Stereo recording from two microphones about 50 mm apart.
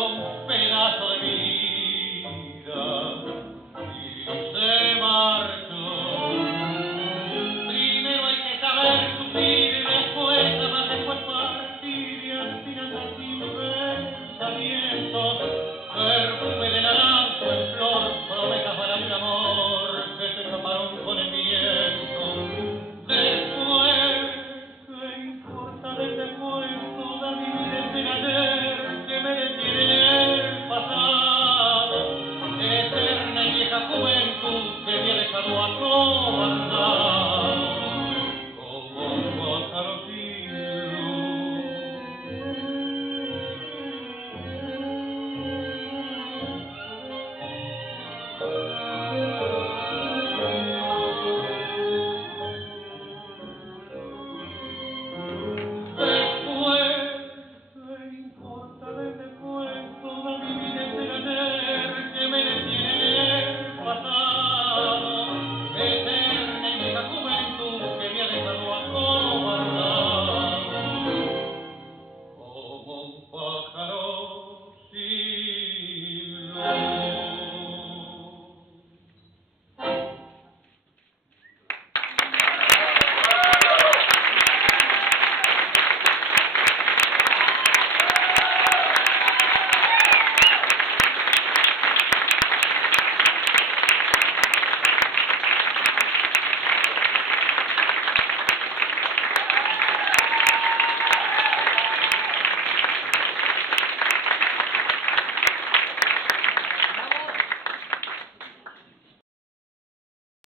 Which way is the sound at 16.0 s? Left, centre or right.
Right.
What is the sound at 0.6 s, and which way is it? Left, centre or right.
Music, right.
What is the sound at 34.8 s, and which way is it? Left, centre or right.
Music, right.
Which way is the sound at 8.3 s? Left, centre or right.
Right.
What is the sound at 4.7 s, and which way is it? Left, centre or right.
Mantra, right.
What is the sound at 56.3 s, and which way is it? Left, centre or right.
Music, right.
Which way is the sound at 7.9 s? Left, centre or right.
Right.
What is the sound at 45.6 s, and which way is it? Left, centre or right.
Music, centre.